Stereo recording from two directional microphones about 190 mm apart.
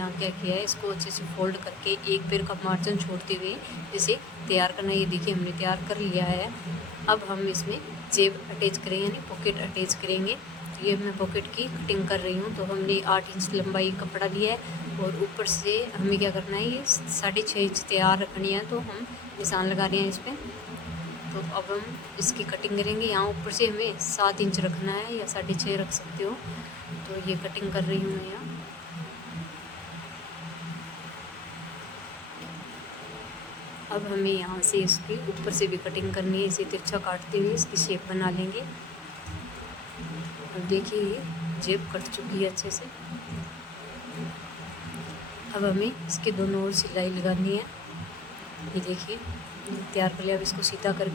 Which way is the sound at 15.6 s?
15° left (ahead or behind).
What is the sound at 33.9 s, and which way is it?
Speech, 15° left (ahead or behind).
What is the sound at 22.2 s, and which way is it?
A woman's voice, 15° left (ahead or behind).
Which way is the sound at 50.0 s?
15° left (ahead or behind).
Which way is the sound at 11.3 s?
15° left (ahead or behind).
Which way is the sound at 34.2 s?
15° left (ahead or behind).